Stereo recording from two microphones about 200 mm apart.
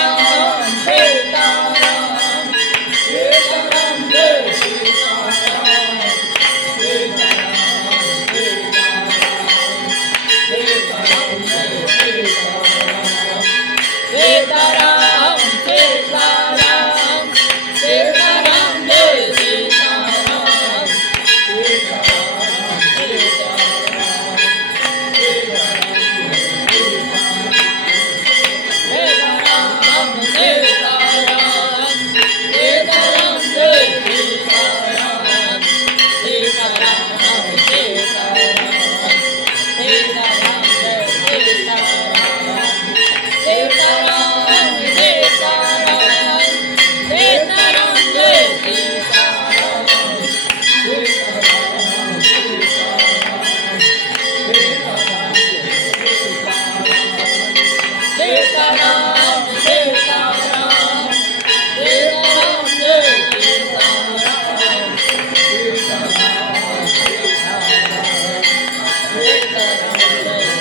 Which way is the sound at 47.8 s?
30° left (ahead or behind).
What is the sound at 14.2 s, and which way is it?
Music, 30° left (ahead or behind).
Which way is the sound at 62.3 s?
30° left (ahead or behind).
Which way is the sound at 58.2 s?
30° left (ahead or behind).